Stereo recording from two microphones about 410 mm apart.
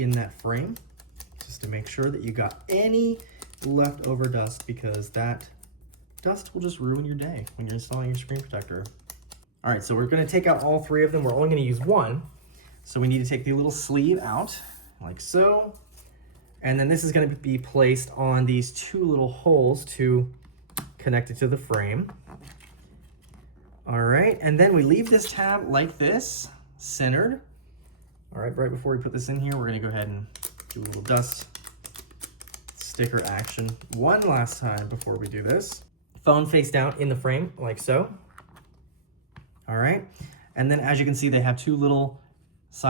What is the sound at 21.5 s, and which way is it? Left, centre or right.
Speech, centre.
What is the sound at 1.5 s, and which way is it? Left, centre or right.
Speech, centre.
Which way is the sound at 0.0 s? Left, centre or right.
Centre.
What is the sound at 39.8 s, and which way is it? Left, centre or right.
Speech, centre.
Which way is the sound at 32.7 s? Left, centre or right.
Centre.